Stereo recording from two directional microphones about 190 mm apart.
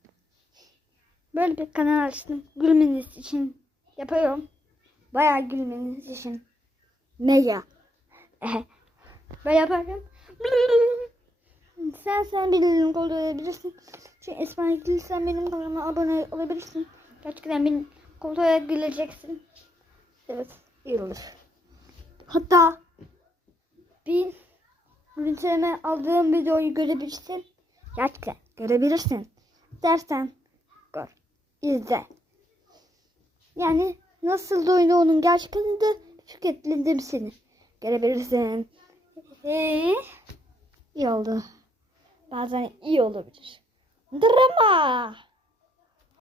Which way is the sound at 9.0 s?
10° right (ahead or behind).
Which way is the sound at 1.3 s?
10° right (ahead or behind).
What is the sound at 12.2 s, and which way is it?
A child's voice, 20° right (ahead or behind).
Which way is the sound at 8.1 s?
10° right (ahead or behind).